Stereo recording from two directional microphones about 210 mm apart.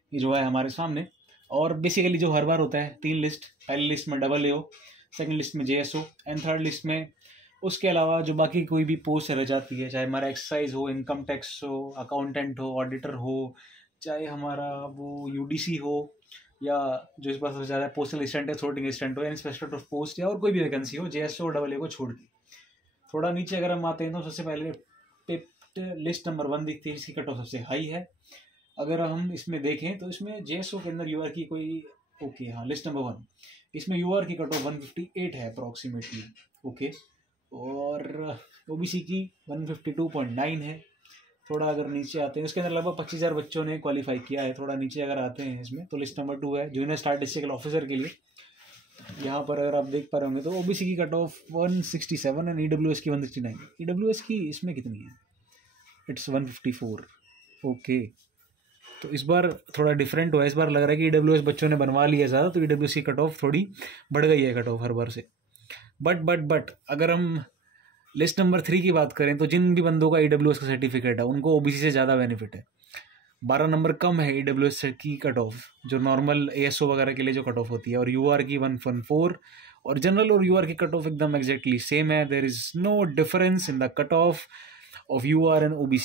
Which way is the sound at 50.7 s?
35° right (ahead or behind).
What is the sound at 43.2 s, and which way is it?
Speech, 20° right (ahead or behind).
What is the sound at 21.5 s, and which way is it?
Speech, 5° left (ahead or behind).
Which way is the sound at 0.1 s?
30° right (ahead or behind).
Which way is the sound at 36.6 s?
30° right (ahead or behind).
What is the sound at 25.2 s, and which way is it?
Speech, 20° right (ahead or behind).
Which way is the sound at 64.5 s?
50° right (ahead or behind).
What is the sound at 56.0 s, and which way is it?
Speech, 40° right (ahead or behind).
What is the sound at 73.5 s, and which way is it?
Speech, 55° right (ahead or behind).